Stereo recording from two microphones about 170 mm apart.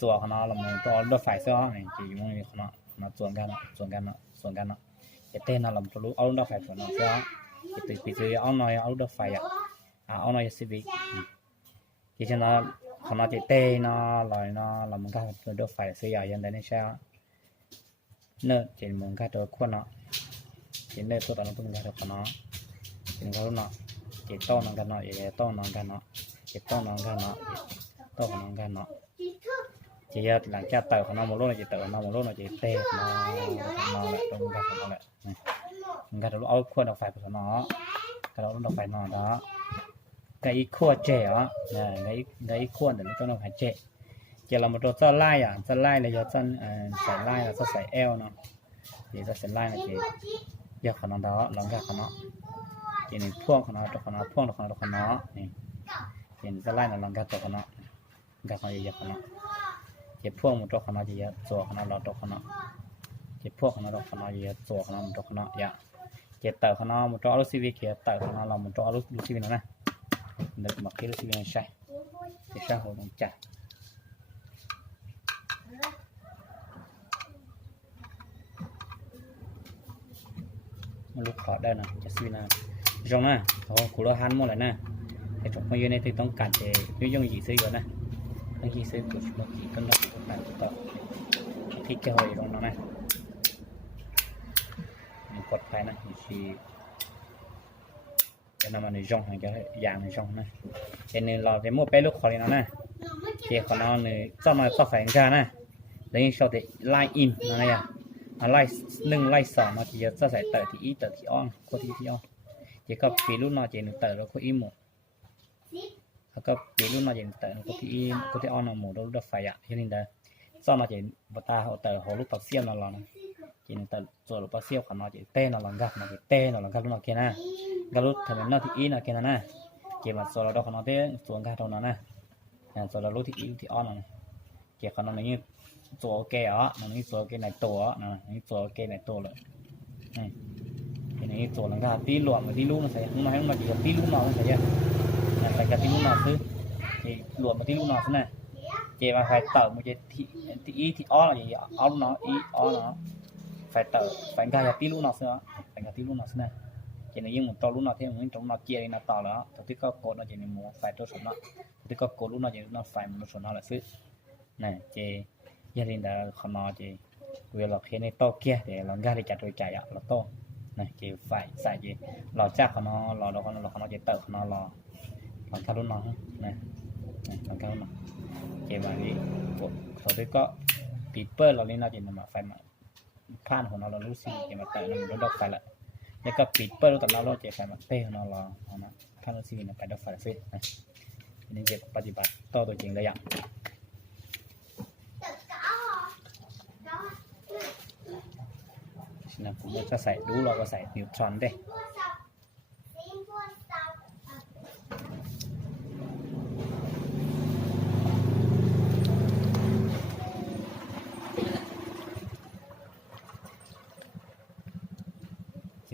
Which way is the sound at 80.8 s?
15° left (ahead or behind).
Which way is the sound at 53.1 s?
50° left (ahead or behind).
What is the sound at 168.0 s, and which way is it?
Speech, 50° left (ahead or behind).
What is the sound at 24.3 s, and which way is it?
Speech, 50° left (ahead or behind).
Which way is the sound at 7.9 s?
50° left (ahead or behind).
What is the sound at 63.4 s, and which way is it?
Speech, 50° left (ahead or behind).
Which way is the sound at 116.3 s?
55° left (ahead or behind).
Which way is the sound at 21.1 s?
55° left (ahead or behind).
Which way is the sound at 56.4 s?
55° left (ahead or behind).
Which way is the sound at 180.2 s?
50° left (ahead or behind).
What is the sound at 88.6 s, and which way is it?
Speech, 55° left (ahead or behind).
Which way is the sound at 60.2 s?
50° left (ahead or behind).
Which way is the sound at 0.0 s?
45° left (ahead or behind).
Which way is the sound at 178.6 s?
50° left (ahead or behind).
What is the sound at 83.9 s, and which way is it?
Speech, 55° left (ahead or behind).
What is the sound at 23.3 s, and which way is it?
Speech, 50° left (ahead or behind).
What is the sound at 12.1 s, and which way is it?
Speech, 55° left (ahead or behind).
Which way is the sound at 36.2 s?
50° left (ahead or behind).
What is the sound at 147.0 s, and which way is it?
Speech, 50° left (ahead or behind).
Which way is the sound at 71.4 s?
55° left (ahead or behind).